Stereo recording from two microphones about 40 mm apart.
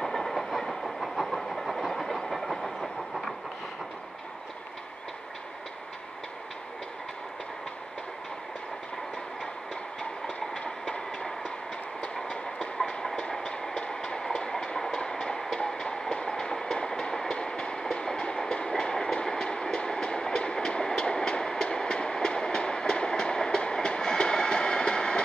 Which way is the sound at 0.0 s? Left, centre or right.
Centre.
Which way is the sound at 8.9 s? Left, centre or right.
Centre.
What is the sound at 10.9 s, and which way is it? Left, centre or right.
Train, centre.